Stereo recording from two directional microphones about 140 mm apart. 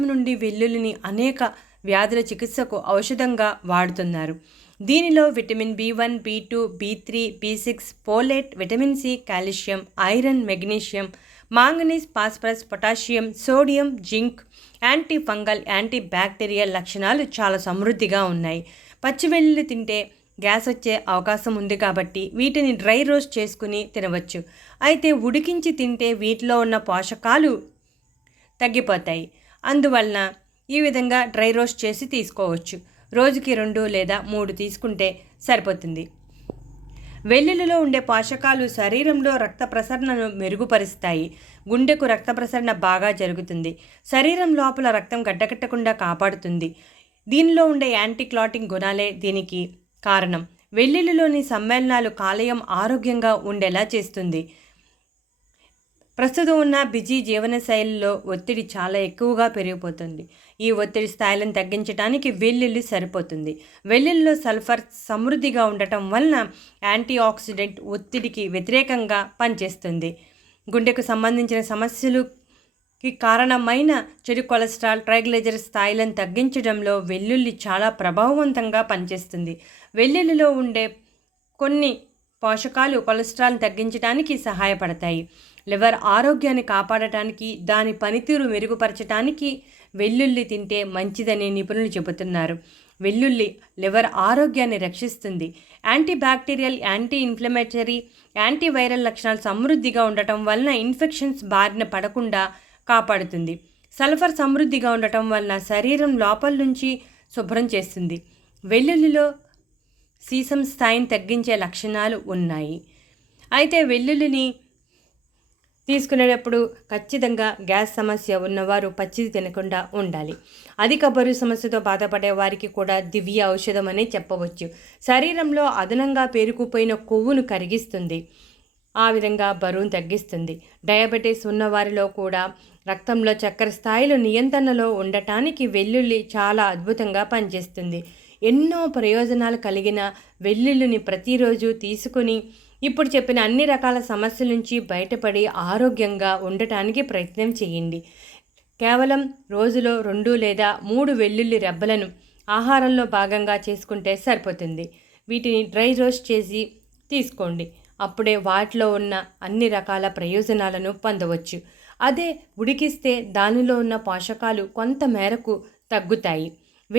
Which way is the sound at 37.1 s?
10° right (ahead or behind).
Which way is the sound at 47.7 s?
5° right (ahead or behind).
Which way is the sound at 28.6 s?
5° right (ahead or behind).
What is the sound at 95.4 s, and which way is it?
A woman's voice, 5° right (ahead or behind).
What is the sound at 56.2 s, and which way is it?
A woman's voice, 10° right (ahead or behind).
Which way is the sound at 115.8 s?
10° right (ahead or behind).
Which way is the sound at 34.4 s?
15° right (ahead or behind).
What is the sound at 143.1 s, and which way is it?
Speech, 15° right (ahead or behind).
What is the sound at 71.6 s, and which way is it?
A woman's voice, 5° right (ahead or behind).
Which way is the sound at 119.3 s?
15° right (ahead or behind).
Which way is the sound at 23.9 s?
Centre (ahead or behind).